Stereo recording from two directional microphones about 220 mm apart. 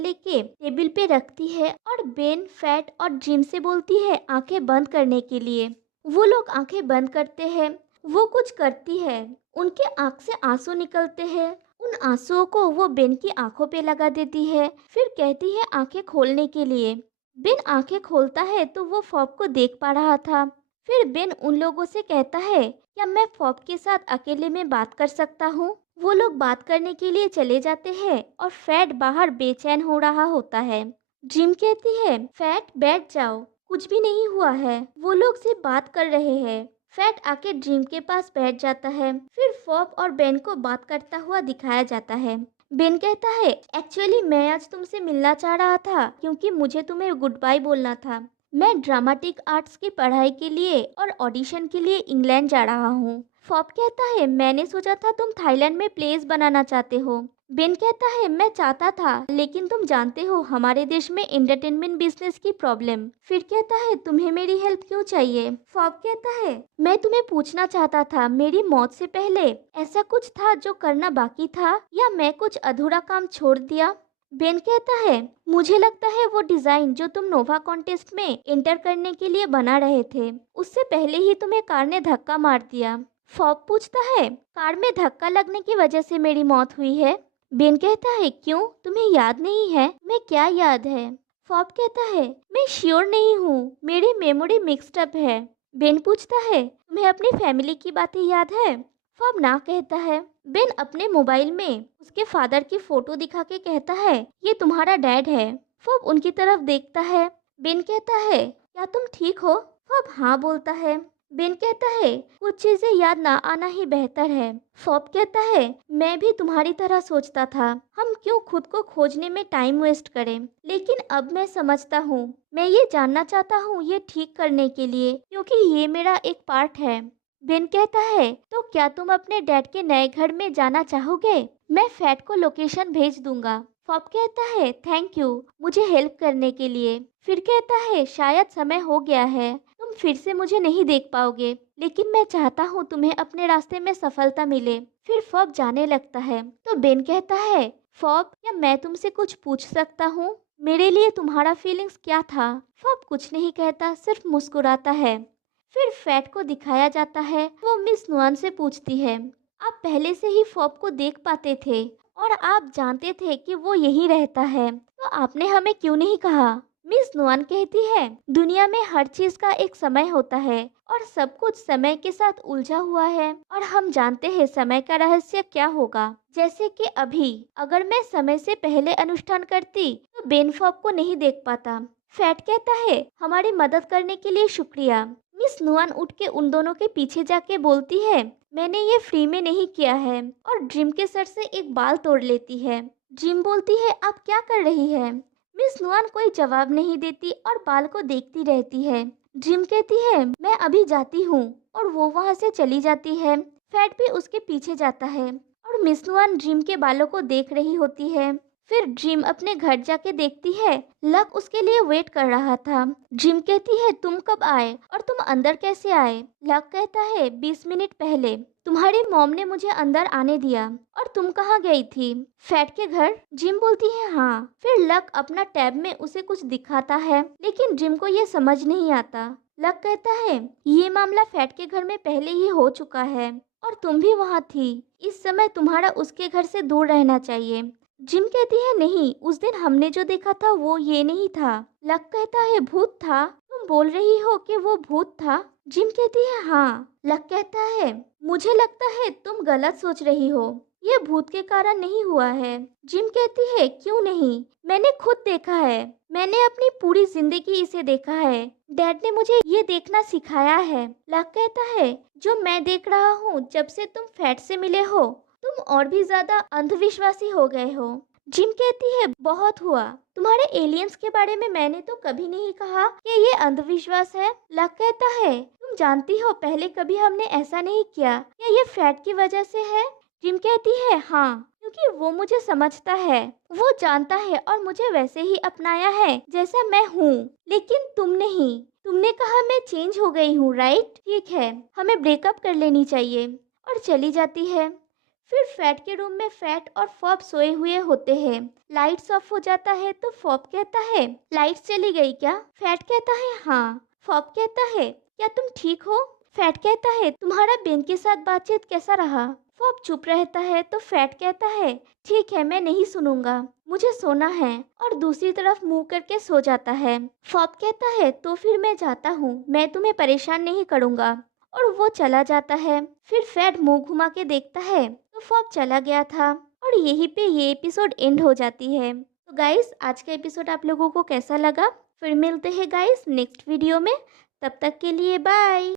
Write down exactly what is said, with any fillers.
लेके टेबल पे रखती है और बेन, फैट और जिम से बोलती है आंखें बंद करने के लिए। वो लोग आंखें बंद करते हैं। वो कुछ करती है, उनके आंख से आंसू निकलते हैं। उन आंसुओं को वो बेन की आंखों पे लगा देती है, फिर कहती है आंखें खोलने के लिए। बेन आंखें खोलता है तो वो फॉब को देख पा रहा था। फिर बेन उन लोगों से कहता है क्या मैं फॉब के साथ अकेले में बात कर सकता हूँ। वो लोग बात करने के लिए चले जाते हैं और फैट बाहर बेचैन हो रहा होता है। जिम कहती है फैट बैठ जाओ, कुछ भी नहीं हुआ है, वो लोग सिर्फ बात कर रहे हैं। फैट आके जिम के पास बैठ जाता है। फिर फॉब और बेन को बात करता हुआ दिखाया जाता है। बेन कहता है एक्चुअली मैं आज तुमसे मिलना चाह रहा था क्योंकि मुझे तुम्हें गुड बाय बोलना था। मैं ड्रामेटिक आर्ट्स की पढ़ाई के लिए और ऑडिशन के लिए इंग्लैंड जा रहा हूँ। फॉब कहता है मैंने सोचा था तुम थाईलैंड में प्लेस बनाना चाहते हो। बेन कहता है मैं चाहता था, लेकिन तुम जानते हो हमारे देश में एंटरटेनमेंट बिजनेस की प्रॉब्लम। फिर कहता है तुम्हें मेरी हेल्प क्यों चाहिए। फॉब कहता है मैं तुम्हें पूछना चाहता था मेरी मौत से पहले ऐसा कुछ था जो करना बाकी था या मैं कुछ अधूरा काम छोड़ दिया। बेन कहता है मुझे लगता है वो डिजाइन जो तुम नोवा कॉन्टेस्ट में एंटर करने के लिए बना रहे थे उससे पहले ही तुम्हें कार ने धक्का मार दिया। फॉब पूछता है कार में धक्का लगने की वजह से मेरी मौत हुई है। बेन कहता है क्यों, तुम्हें याद नहीं है। मैं क्या याद है। फॉब कहता है मैं श्योर नहीं हूँ, मेरी मेमोरी मिक्स्ड अप है। बेन पूछता है तुम्हें अपनी फैमिली की बातें याद है। फॉब ना कहता है। बेन अपने मोबाइल में उसके फादर की फोटो दिखा के कहता है ये तुम्हारा डैड है। फॉब उनकी तरफ देखता है। बेन कहता है क्या तुम ठीक हो। फॉब हाँ बोलता है। बेन कहता है कुछ चीजें याद ना आना ही बेहतर है। फॉब कहता है मैं भी तुम्हारी तरह सोचता था, हम क्यों खुद को खोजने में टाइम वेस्ट करें, लेकिन अब मैं समझता हूँ। मैं ये जानना चाहता हूँ ये ठीक करने के लिए, क्योंकि ये मेरा एक पार्ट है। बेन कहता है तो क्या तुम अपने डैड के नए घर में जाना चाहोगे। मैं फैट को लोकेशन भेज दूंगा। फॉब कहता है थैंक यू मुझे हेल्प करने के लिए। फिर कहता है शायद समय हो गया है, तुम फिर से मुझे नहीं देख पाओगे, लेकिन मैं चाहता हूँ तुम्हें अपने रास्ते में सफलता मिले। फिर फॉब जाने लगता है तो बेन कहता है फॉब क्या मैं तुमसे कुछ पूछ सकता हूँ, मेरे लिए तुम्हारा फीलिंग्स क्या था। फॉब कुछ नहीं कहता, सिर्फ मुस्कुराता है। फिर फैट को दिखाया जाता है। वो मिस नुआन से पूछती है आप पहले से ही फॉब को देख पाते थे और आप जानते थे कि वो यहीं रहता है, तो आपने हमें क्यों नहीं कहा। मिस नुआन कहती है दुनिया में हर चीज का एक समय होता है और सब कुछ समय के साथ उलझा हुआ है और हम जानते हैं समय का रहस्य क्या होगा। जैसे कि अभी अगर मैं समय से पहले अनुष्ठान करती तो बेन फॉब को नहीं देख पाती, सकता। फैट कहता है, हमारी मदद करने के लिए शुक्रिया। मिस नुआन उठ के उन दोनों के पीछे जाके बोलती है, मैंने ये फ्री में नहीं किया है, और ड्रीम के सर से एक बाल तोड़ लेती है। ड्रीम बोलती है, आप क्या कर रही है? मिस नुआन कोई जवाब नहीं देती और बाल को देखती रहती है। ड्रीम कहती है, मैं अभी जाती हूँ, और वो वहाँ से चली जाती है। फैट भी उसके पीछे जाता है और मिस नुआन ड्रीम के बालों को देख रही होती है। फिर ड्रीम अपने घर जाके देखती है लक उसके लिए वेट कर रहा था। ड्रीम कहती है, तुम कब आए और तुम अंदर कैसे आए? लक कहता है, बीस मिनट पहले तुम्हारी मॉम ने मुझे अंदर आने दिया। और तुम कहाँ गई थी? फैट के घर। ड्रीम बोलती है, हाँ। फिर लक अपना टैब में उसे कुछ दिखाता है, लेकिन ड्रीम को ये समझ नहीं आता। लक कहता है, ये मामला फैट के घर में पहले ही हो चुका है और तुम भी वहाँ थी। इस समय तुम्हारा उसके घर से दूर रहना चाहिए। ड्रीम कहती है, नहीं, उस दिन हमने जो देखा था वो ये नहीं था। लक कहता है, भूत था? तुम बोल रही हो कि वो भूत था? ड्रीम कहती है, हाँ। लक कहता है, मुझे लगता है तुम गलत सोच रही हो, ये भूत के कारण नहीं हुआ है। ड्रीम कहती है, क्यों नहीं? मैंने खुद देखा है, मैंने अपनी पूरी जिंदगी इसे देखा है। डैड ने मुझे ये देखना सिखाया है। लक कहता है, जो मैं देख रहा हूँ जब से तुम फैट से मिले हो, तुम और भी ज्यादा अंधविश्वासी हो गए हो। ड्रीम कहती है, बहुत हुआ। तुम्हारे एलियंस के बारे में मैंने तो कभी नहीं कहा कि ये अंधविश्वास है। लक कहता है, तुम जानती हो पहले कभी हमने ऐसा नहीं किया, क्या ये फैट की वजह से है? ड्रीम कहती है, हाँ, क्योंकि वो मुझे समझता है, वो जानता है और मुझे वैसे ही अपनाया है जैसा मैं हूँ। लेकिन तुम नहीं, तुमने कहा मैं चेंज हो गई हूँ, राइट? ठीक है, हमें ब्रेकअप कर लेनी चाहिए। और चली जाती है। फिर फैट के रूम में फैट और फॉब सोए हुए होते हैं। लाइट्स ऑफ हो जाता है तो फॉब कहता है, लाइट्स चली गई क्या? फैट कहता है, हाँ। फॉब कहता है, क्या तुम ठीक हो? फैट कहता है, तुम्हारा बेन के साथ बातचीत कैसा रहा? फॉब चुप रहता है तो फैट कहता है, ठीक है, मैं नहीं सुनूंगा, मुझे सोना है, और दूसरी तरफ मुंह करके सो जाता है। फॉब कहता है, तो फिर मैं जाता हूँ, मैं तुम्हें परेशान नहीं करूँगा, और वो चला जाता है। फिर फैट मुंह घुमा के देखता है तो फॉब चला गया था, और यहीं पे ये एपिसोड एंड हो जाती है। तो गाइस, आज का एपिसोड आप लोगों को कैसा लगा? फिर मिलते हैं गाइस नेक्स्ट वीडियो में, तब तक के लिए बाय।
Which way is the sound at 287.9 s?
45° right (ahead or behind).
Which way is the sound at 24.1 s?
45° right (ahead or behind).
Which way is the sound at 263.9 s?
40° right (ahead or behind).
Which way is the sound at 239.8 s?
45° right (ahead or behind).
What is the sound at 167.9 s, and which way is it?
Speech, 45° right (ahead or behind).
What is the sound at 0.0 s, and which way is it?
A child's voice, 45° right (ahead or behind).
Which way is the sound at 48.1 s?
45° right (ahead or behind).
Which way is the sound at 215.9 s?
50° right (ahead or behind).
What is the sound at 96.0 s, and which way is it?
Speech, 45° right (ahead or behind).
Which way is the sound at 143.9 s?
40° right (ahead or behind).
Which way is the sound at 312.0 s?
50° right (ahead or behind).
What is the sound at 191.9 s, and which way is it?
A woman's voice, 45° right (ahead or behind).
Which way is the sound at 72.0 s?
45° right (ahead or behind).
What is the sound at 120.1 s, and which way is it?
A child's voice, 50° right (ahead or behind).